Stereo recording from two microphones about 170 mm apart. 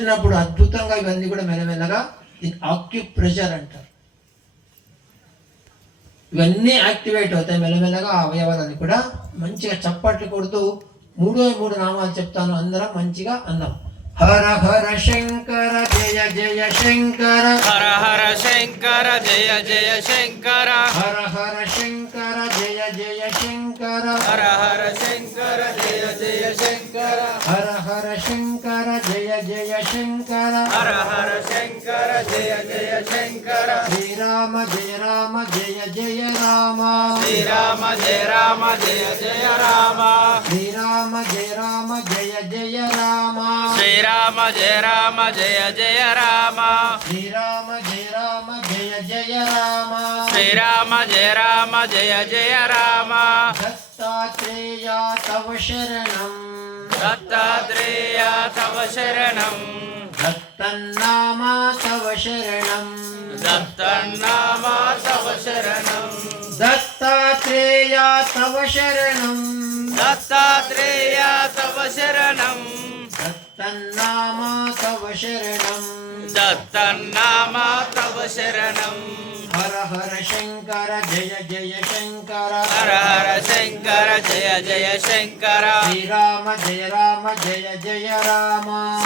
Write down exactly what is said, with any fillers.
చిన్నప్పుడు అద్భుతంగా ఇవన్నీ కూడా మెల్లమెల్లగా ఆక్యుప్రెషర్ అంటారు. ఇవన్నీ యాక్టివేట్ అవుతాయి మెల్లమెల్లగా. ఆ అవయవాలన్నీ కూడా మంచిగా చప్పట్లు కొడుతూ మూడో మూడు నామాలు చెప్తాను, అందరం మంచిగా అందాం. హర హర శంకర జయ జయ శంకర, హర హర శంకర జయ జయ శంకర, హర హర శంకర జయ జయ శంకర, హర హర శంకర జయ జయ శంకర, హర హర శంకర జయ జయ శంకర, హర హర శంకర జయ జయ శంకర, శ్రీరామ జయ రామ జయ జయ రామ, శ్రీరామ జయ రామ జయ జయ రామ, శ్రీరామ జయ రామ జయ జయ రామ, శ్రీరామ జయ రామ జయ జయ రామ, శ్రీరామ జయ రామ జయ జయ రామ, శ్రీరామ జయ రామ జయ జయ రామ, దత్తాత్రేయ తవ శరణం, దత్తాత్రేయ తవ శరణం, దత్తన్నామ తవ శరణం, దత్తన్నామ తవ శరణం, దత్తాత్రేయ తవ శరణం, దత్తాత్రేయ తవ శరణం, దత్తన్నామ తవ శరణం, దత్తన్నామ తవ శరణం, హర హర శంకర జయ జయ శంకర, హర హర శంకర జయ జయ శంకర, శ్రీరామ జయ రామ జయ జయ రామ.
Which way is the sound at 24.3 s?
70° right (ahead or behind).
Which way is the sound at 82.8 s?
Centre (ahead or behind).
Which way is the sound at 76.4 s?
Centre (ahead or behind).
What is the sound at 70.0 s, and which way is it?
Chant, centre (ahead or behind).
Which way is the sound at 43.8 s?
Centre (ahead or behind).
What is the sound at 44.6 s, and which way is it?
Chant, centre (ahead or behind).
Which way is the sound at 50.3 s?
10° left (ahead or behind).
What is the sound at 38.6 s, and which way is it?
Mantra, 25° right (ahead or behind).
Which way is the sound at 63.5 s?
5° right (ahead or behind).